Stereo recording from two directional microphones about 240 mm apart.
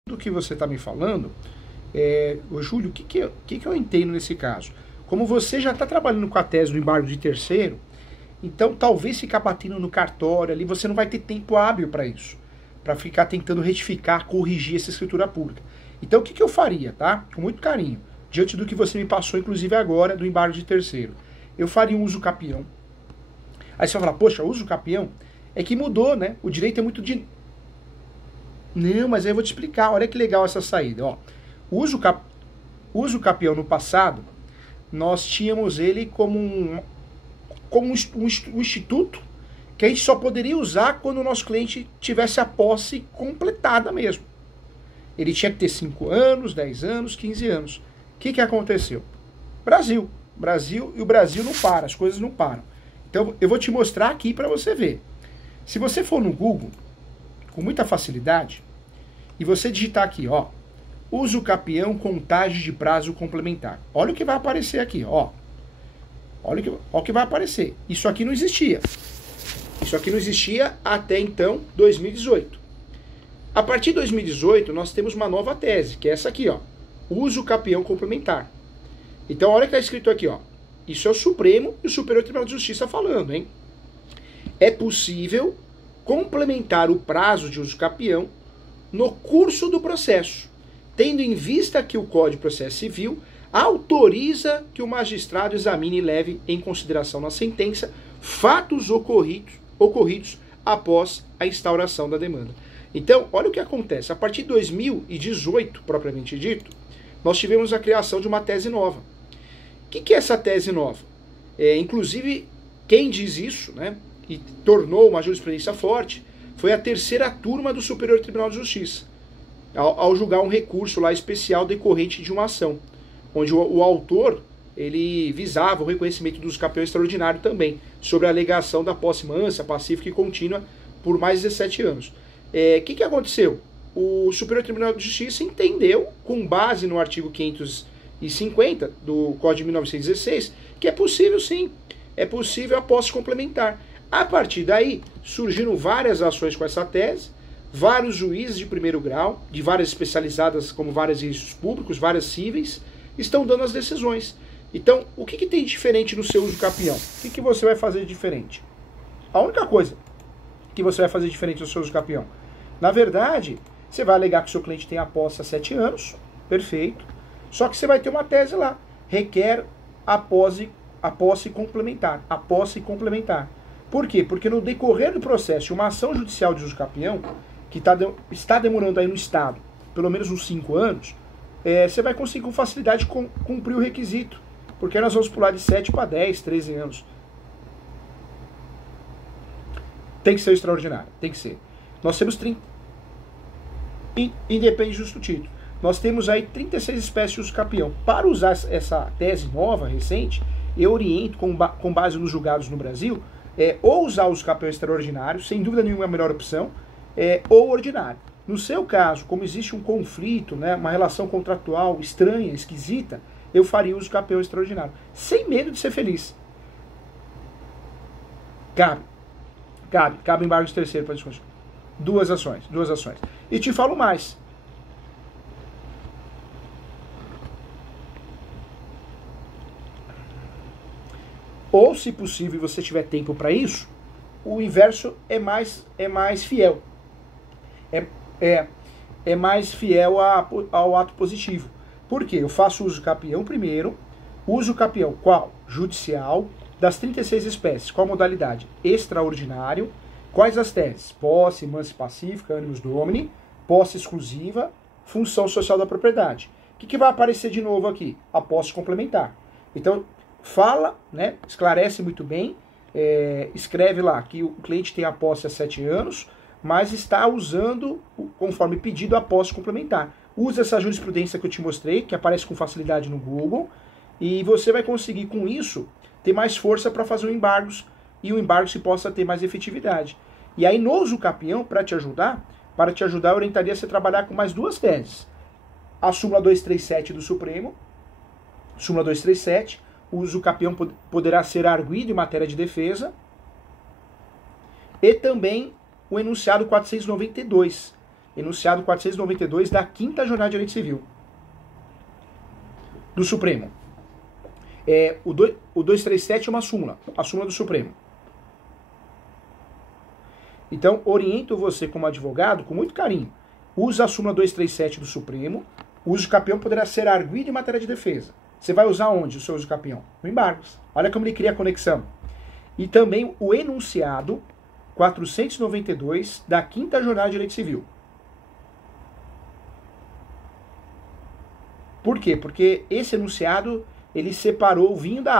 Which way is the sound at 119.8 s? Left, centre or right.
Centre.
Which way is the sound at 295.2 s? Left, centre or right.
Left.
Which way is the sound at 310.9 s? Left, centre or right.
Left.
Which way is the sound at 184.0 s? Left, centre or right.
Left.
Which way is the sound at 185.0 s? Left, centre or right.
Centre.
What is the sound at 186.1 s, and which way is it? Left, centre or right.
Speech, left.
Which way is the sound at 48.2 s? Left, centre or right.
Centre.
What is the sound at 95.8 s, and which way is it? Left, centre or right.
Speech, centre.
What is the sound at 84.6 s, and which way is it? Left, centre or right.
Speech, centre.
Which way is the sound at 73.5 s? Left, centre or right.
Centre.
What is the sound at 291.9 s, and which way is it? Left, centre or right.
Speech, left.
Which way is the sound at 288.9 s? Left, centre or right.
Centre.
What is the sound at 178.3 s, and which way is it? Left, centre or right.
Speech, left.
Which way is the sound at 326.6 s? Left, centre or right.
Centre.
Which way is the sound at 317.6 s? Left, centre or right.
Left.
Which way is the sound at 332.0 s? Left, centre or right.
Left.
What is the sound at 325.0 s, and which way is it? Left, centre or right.
Speech, left.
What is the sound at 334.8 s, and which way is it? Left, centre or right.
Speech, left.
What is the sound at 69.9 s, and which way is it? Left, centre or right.
Speech, centre.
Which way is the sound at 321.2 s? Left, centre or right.
Left.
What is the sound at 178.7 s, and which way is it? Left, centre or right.
Speech, centre.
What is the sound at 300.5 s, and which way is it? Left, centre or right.
Speech, left.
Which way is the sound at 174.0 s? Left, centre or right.
Left.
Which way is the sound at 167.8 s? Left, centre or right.
Centre.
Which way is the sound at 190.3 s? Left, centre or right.
Left.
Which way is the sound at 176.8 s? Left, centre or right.
Centre.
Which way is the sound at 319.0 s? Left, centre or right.
Centre.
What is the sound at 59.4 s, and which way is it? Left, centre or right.
Speech, centre.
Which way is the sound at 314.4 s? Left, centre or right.
Left.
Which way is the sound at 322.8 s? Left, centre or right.
Centre.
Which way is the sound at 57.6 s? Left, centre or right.
Centre.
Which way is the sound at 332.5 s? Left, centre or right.
Left.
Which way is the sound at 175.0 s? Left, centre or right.
Centre.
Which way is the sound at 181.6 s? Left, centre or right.
Left.